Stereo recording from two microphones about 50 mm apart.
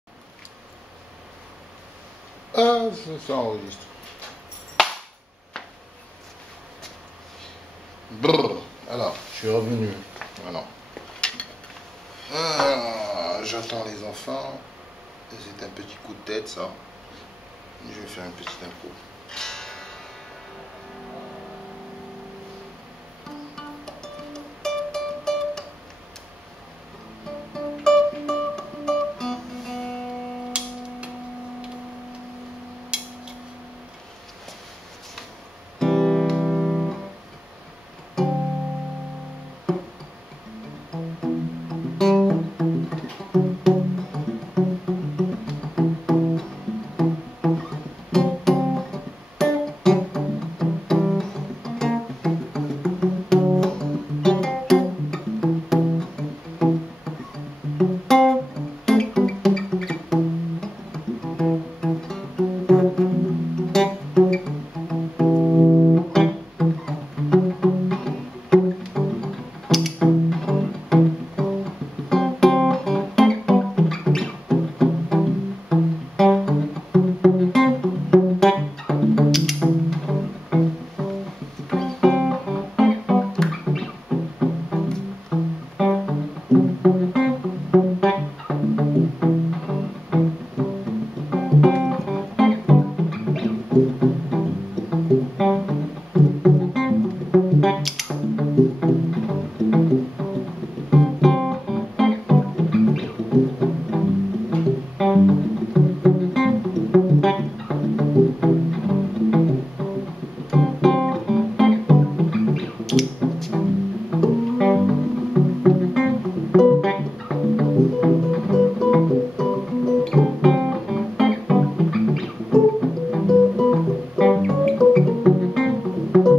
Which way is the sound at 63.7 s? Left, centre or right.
Centre.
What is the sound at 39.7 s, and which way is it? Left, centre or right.
Music, centre.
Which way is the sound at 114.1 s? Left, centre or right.
Centre.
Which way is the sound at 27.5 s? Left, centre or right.
Centre.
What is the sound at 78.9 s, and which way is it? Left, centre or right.
Music, centre.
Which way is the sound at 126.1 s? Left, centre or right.
Centre.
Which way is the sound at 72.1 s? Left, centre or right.
Centre.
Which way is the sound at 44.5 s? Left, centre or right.
Centre.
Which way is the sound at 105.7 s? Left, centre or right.
Centre.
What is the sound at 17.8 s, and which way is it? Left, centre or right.
Speech, centre.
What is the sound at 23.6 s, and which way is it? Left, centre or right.
Music, centre.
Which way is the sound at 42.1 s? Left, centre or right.
Centre.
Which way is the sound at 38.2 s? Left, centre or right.
Centre.